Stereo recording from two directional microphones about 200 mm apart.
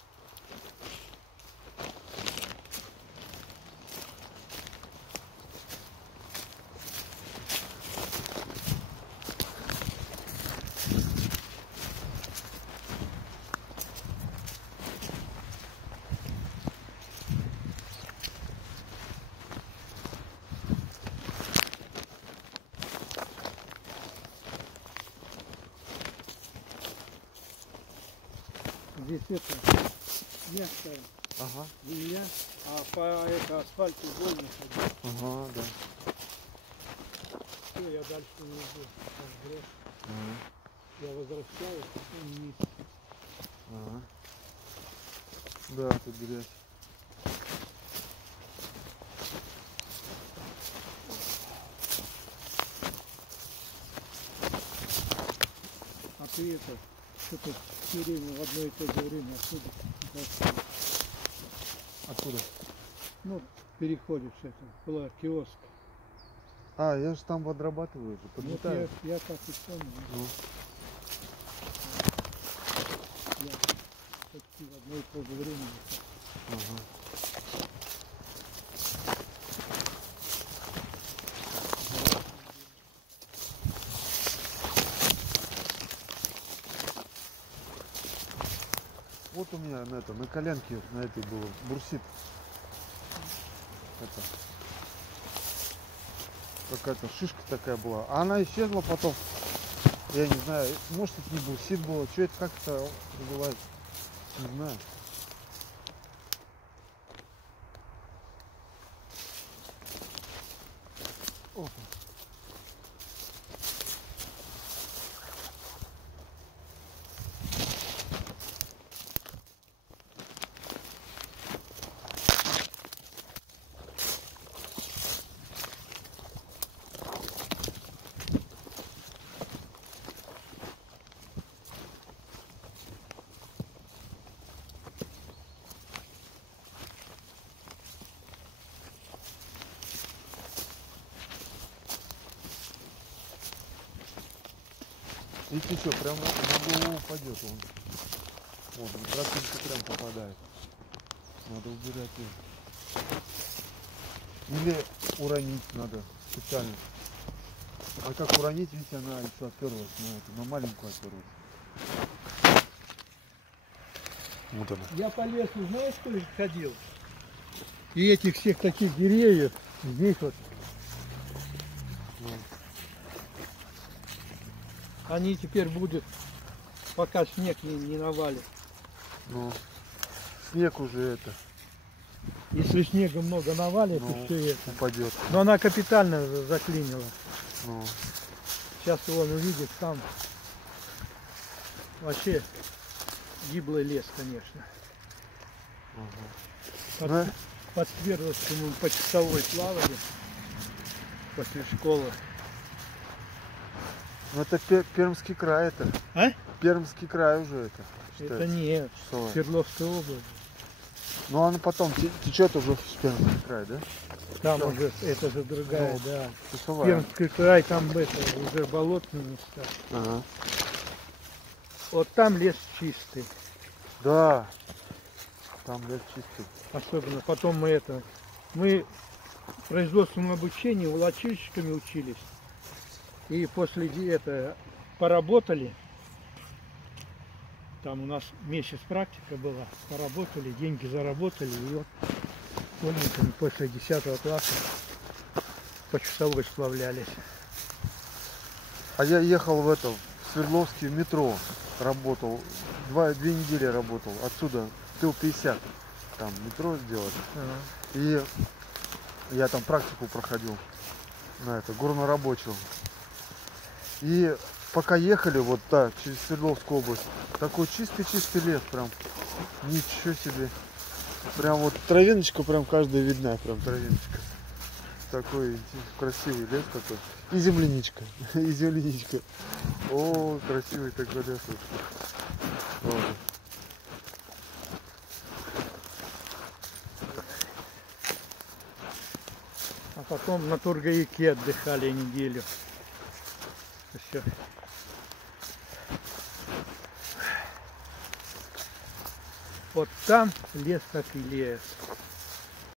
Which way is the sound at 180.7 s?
Centre (ahead or behind).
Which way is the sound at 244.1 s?
Centre (ahead or behind).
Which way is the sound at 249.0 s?
15° right (ahead or behind).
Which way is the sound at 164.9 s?
25° right (ahead or behind).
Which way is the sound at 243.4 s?
10° right (ahead or behind).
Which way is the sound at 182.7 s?
40° right (ahead or behind).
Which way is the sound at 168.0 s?
60° right (ahead or behind).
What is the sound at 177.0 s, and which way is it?
Speech, 25° left (ahead or behind).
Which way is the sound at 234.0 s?
15° right (ahead or behind).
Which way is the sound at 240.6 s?
35° right (ahead or behind).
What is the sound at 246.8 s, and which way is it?
Speech, 15° right (ahead or behind).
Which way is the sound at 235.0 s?
30° right (ahead or behind).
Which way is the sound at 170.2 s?
10° right (ahead or behind).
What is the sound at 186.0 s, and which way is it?
Speech, 15° left (ahead or behind).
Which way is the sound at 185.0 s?
10° right (ahead or behind).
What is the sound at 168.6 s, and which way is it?
Speech, 25° right (ahead or behind).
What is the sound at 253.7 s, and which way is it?
Speech, centre (ahead or behind).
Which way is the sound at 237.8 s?
35° right (ahead or behind).